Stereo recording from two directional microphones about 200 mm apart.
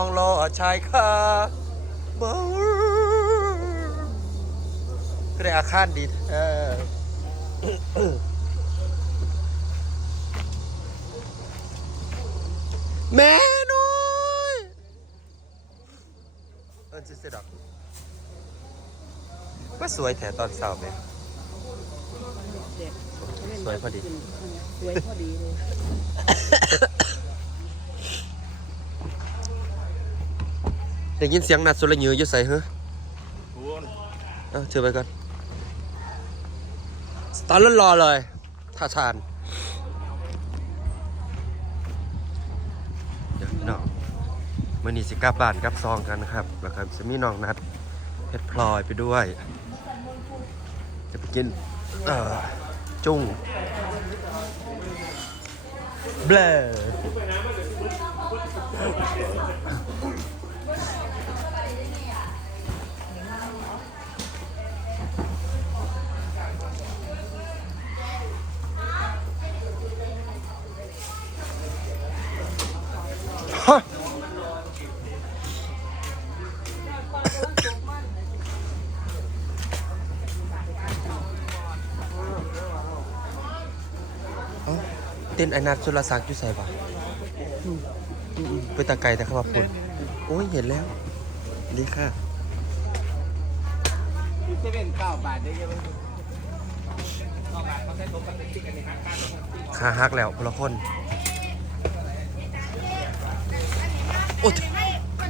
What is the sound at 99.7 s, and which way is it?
Speech, 10° right (ahead or behind).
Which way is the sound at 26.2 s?
35° right (ahead or behind).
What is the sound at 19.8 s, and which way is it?
Music, 15° right (ahead or behind).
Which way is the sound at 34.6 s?
30° right (ahead or behind).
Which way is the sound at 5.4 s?
15° right (ahead or behind).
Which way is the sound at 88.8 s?
20° right (ahead or behind).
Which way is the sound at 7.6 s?
30° right (ahead or behind).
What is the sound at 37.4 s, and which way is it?
A man's voice, 35° right (ahead or behind).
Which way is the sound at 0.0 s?
15° right (ahead or behind).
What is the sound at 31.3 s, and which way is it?
Speech, 30° right (ahead or behind).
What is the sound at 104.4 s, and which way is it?
Speech, 25° right (ahead or behind).